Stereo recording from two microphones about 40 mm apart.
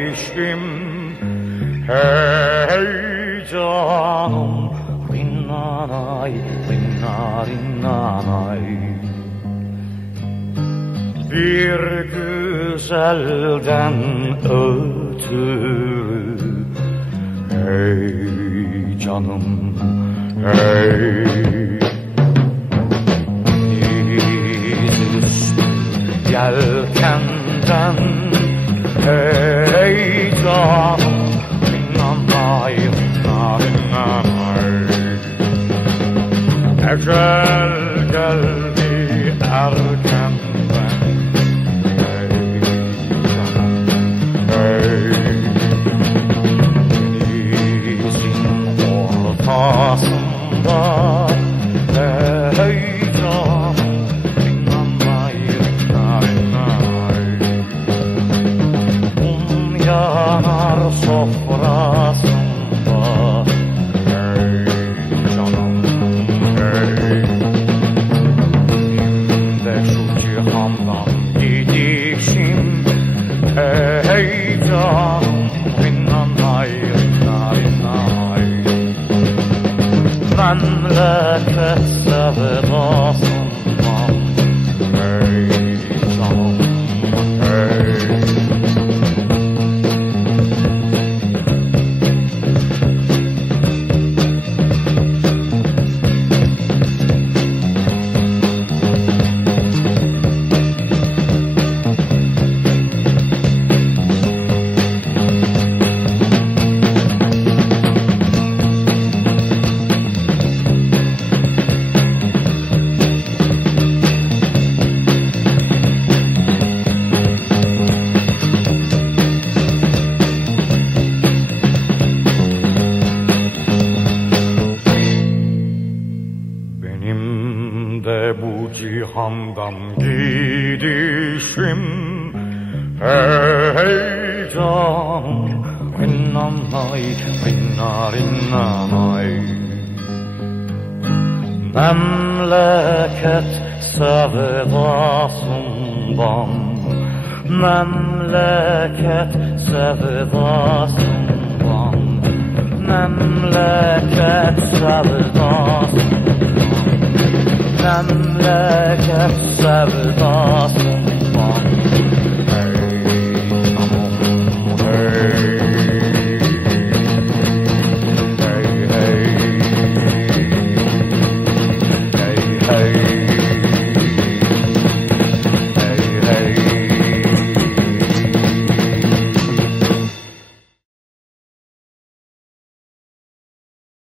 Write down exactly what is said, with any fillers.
심 해자놈 린나나이 린나린나나이 bir güzelden ötürü hey canım hey dizüstü yelkenden hey canım rinanay rinanay ecel geldi erken aslında hey canım rinanay rinanay un yanar sofrasında hey canım hey şimdi şu cihandan gidişim hey canım rinanay rinanay memleket sevdasından hey canım hey bu cihandan gidişim hey canım rinnanay rinnarinanay memleket sevdasından memleket sevdasından memleket sevdasından memleket sevdasından hey canım hey hey hey hey hey hey hey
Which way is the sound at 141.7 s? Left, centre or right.
Left.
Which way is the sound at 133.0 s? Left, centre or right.
Left.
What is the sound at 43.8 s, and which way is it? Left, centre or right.
Music, left.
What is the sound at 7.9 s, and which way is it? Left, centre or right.
Music, left.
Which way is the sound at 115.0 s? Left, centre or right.
Left.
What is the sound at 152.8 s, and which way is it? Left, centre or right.
Music, left.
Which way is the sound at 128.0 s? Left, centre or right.
Left.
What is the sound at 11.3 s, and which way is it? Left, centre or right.
Mantra, left.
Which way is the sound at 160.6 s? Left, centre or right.
Left.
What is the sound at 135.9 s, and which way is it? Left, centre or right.
Mantra, left.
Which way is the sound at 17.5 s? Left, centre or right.
Left.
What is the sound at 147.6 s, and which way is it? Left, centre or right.
Mantra, left.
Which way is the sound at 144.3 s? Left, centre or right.
Left.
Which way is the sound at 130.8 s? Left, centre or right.
Left.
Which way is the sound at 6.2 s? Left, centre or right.
Left.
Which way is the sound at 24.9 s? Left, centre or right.
Left.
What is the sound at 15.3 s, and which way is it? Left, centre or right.
Music, left.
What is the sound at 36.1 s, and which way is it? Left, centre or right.
Music, left.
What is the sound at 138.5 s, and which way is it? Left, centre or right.
Mantra, left.